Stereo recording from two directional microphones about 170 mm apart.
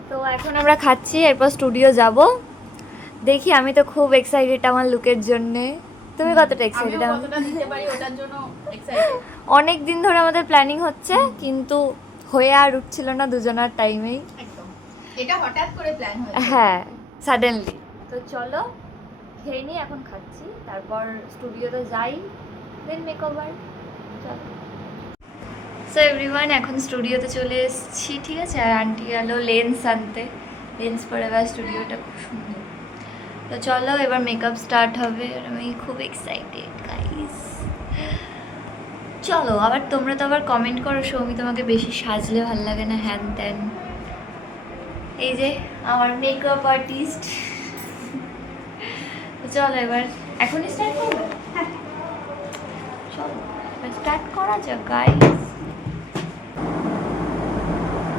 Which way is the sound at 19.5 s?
15° right (ahead or behind).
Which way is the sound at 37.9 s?
Centre (ahead or behind).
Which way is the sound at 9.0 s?
10° left (ahead or behind).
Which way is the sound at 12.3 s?
20° left (ahead or behind).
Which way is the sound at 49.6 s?
5° left (ahead or behind).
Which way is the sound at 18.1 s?
15° right (ahead or behind).